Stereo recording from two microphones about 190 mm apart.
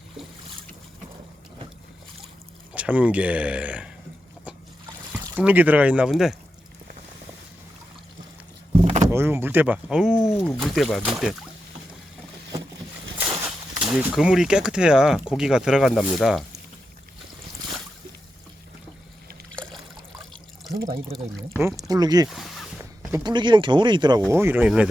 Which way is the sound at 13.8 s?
5° right (ahead or behind).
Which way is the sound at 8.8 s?
35° right (ahead or behind).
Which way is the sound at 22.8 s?
20° right (ahead or behind).